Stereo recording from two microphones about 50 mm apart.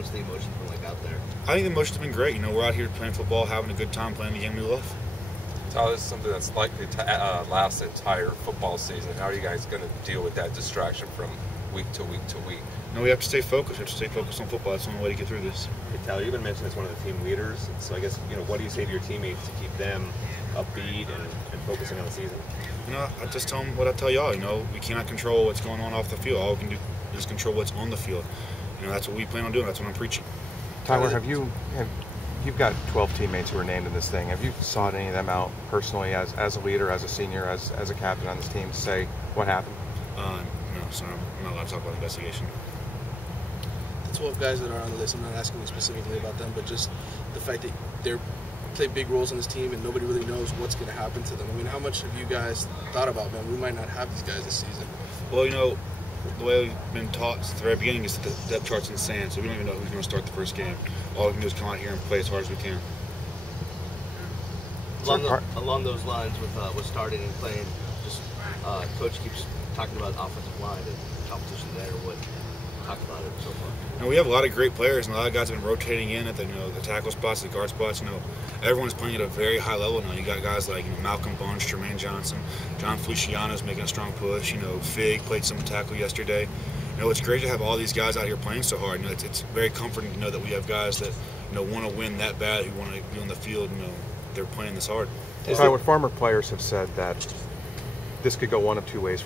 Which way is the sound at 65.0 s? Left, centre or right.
Left.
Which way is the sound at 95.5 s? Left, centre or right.
Left.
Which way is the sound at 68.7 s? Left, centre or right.
Centre.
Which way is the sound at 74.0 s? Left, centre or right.
Centre.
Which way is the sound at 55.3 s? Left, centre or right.
Centre.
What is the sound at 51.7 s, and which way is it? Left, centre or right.
Speech, right.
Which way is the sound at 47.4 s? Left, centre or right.
Right.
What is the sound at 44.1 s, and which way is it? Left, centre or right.
Speech, right.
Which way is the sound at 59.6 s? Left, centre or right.
Centre.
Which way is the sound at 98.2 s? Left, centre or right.
Left.